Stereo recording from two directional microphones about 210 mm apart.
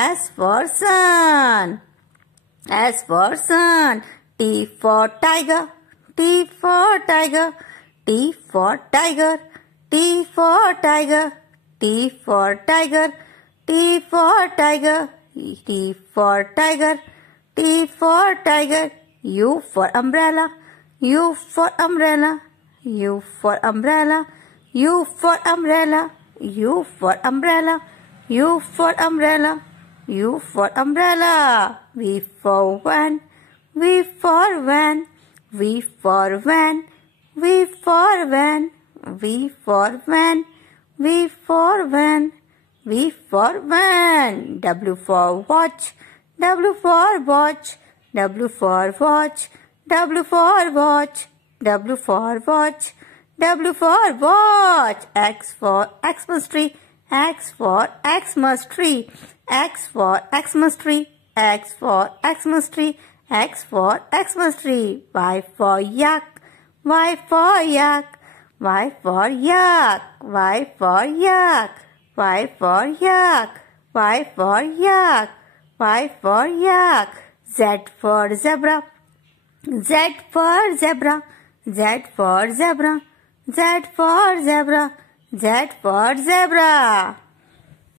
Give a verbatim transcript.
S for sun. S for sun. T for tiger. T for tiger. T for tiger. T for tiger. T for tiger. T for tiger. T for tiger. T for tiger. U for umbrella. U for umbrella. U for umbrella. U for umbrella. U for umbrella. U for umbrella. U for umbrella. V for van. V for van. V for van. V for van. V for van. V for van. V for van. W for watch. W for watch. W for watch. W for watch. W for watch. W for watch. X for Xmas tree. X for Xmas tree. X for Xmas tree. X for Xmas tree. X for Xmas tree. Y for yak. Y for yak. Y for yak. Y for yak. Y for yak. Y for yak. Y for yak. Z for zebra. Z for zebra. Z for zebra. Z for zebra. Z for zebra.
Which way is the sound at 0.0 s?
20° left (ahead or behind).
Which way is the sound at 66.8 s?
10° left (ahead or behind).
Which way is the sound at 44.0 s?
10° left (ahead or behind).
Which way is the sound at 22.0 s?
15° left (ahead or behind).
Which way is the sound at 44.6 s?
15° left (ahead or behind).